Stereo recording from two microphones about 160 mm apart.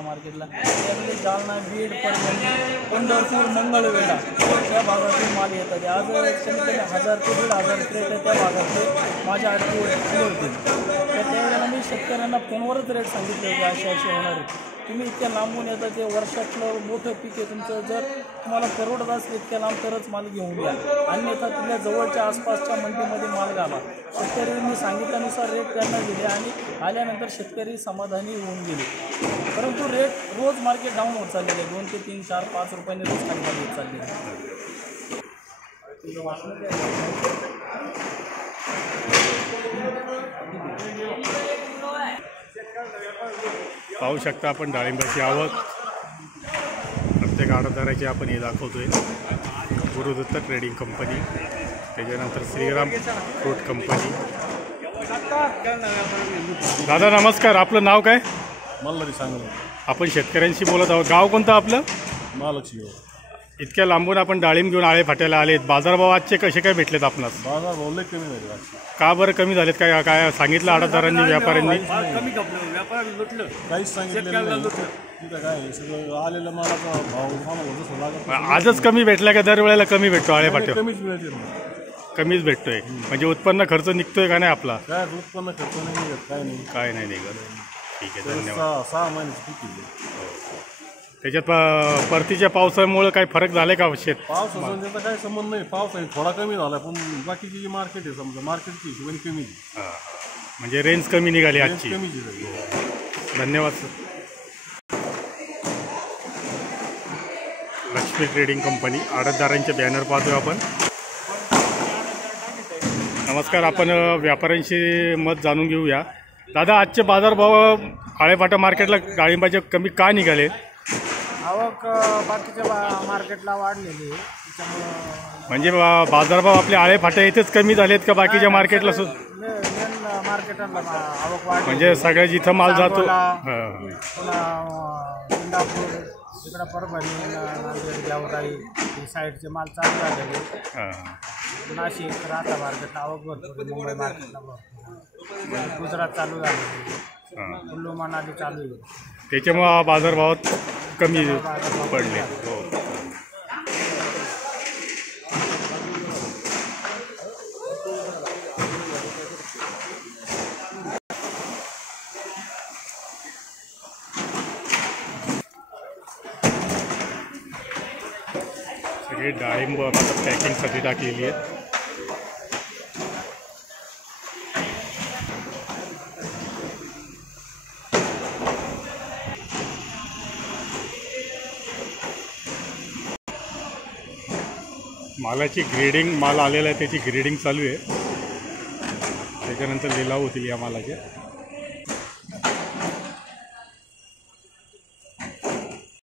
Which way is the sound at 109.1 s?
Centre (ahead or behind).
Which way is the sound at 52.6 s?
5° left (ahead or behind).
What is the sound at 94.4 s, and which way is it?
Speech, 10° left (ahead or behind).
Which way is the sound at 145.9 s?
Centre (ahead or behind).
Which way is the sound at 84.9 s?
15° left (ahead or behind).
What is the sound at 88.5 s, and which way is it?
Speech, 15° left (ahead or behind).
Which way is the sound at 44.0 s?
Centre (ahead or behind).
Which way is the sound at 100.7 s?
5° right (ahead or behind).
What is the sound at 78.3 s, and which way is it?
A man's voice, centre (ahead or behind).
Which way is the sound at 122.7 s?
10° right (ahead or behind).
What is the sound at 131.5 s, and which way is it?
A man's voice, 5° right (ahead or behind).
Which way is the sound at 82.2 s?
5° right (ahead or behind).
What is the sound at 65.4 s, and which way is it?
A man's voice, 5° right (ahead or behind).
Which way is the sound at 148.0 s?
5° right (ahead or behind).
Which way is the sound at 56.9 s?
5° right (ahead or behind).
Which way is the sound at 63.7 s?
10° right (ahead or behind).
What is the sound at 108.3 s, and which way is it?
Speech, 5° right (ahead or behind).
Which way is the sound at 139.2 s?
Centre (ahead or behind).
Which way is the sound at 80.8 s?
20° left (ahead or behind).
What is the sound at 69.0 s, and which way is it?
A man's voice, 5° right (ahead or behind).